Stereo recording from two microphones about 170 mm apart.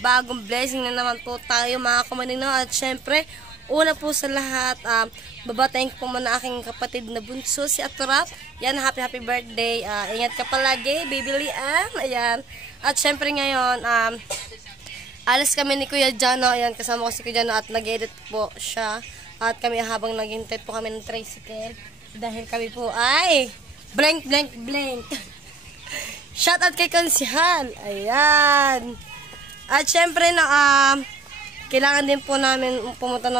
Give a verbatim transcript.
bagong blessing na naman po tayo mga kamanino. At syempre, una po sa lahat, um, babatayin ko po muna aking kapatid na bunso, si Aturap. Yan, happy happy birthday. Uh, ingat ka palagi, baby Liam. Ayan. At syempre ngayon, um, alis kami ni Kuya Jano. Ayan, kasama ko si Kuya Jano at nag-edit po siya. At kami habang naghintay po kami ng tricycle. Dahil kami po ay blank, blank, blank. Shoutout kay Konsihal. Ayan. At syempre na, uh, kailangan din po namin pumunta ng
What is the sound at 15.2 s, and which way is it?
Speech, centre (ahead or behind).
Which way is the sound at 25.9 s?
5° right (ahead or behind).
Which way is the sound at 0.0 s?
5° right (ahead or behind).